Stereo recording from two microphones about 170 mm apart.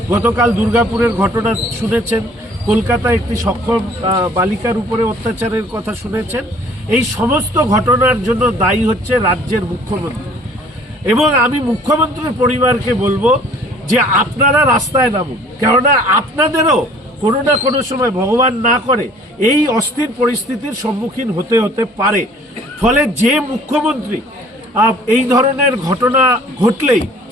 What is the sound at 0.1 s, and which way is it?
A man's voice, 15° right (ahead or behind).